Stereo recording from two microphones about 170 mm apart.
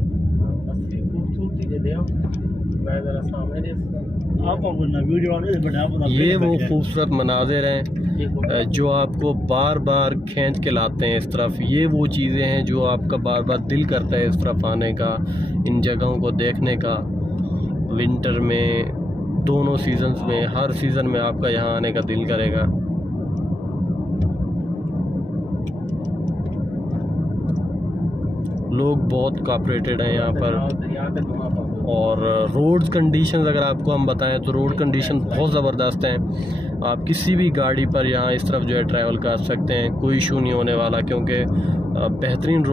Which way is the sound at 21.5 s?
30° right (ahead or behind).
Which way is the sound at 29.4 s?
25° right (ahead or behind).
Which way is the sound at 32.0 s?
30° right (ahead or behind).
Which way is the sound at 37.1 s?
30° right (ahead or behind).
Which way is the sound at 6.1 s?
30° right (ahead or behind).